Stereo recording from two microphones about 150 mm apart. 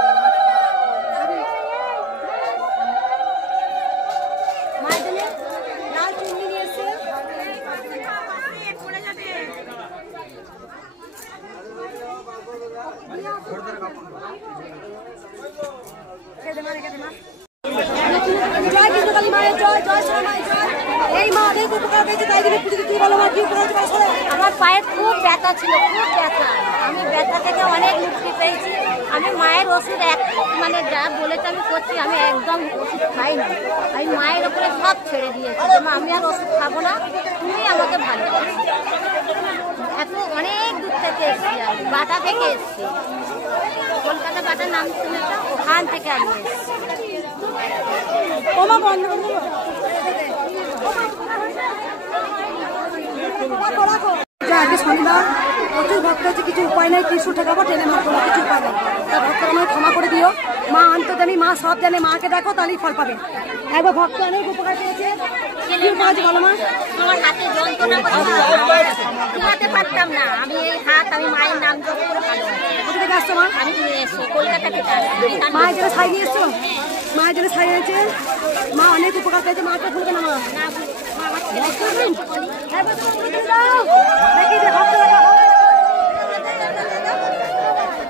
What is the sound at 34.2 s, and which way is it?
Speech, 10° left (ahead or behind).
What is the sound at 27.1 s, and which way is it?
Speech, 15° left (ahead or behind).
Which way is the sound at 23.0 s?
40° left (ahead or behind).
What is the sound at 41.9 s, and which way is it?
Speech, 5° left (ahead or behind).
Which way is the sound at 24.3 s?
10° left (ahead or behind).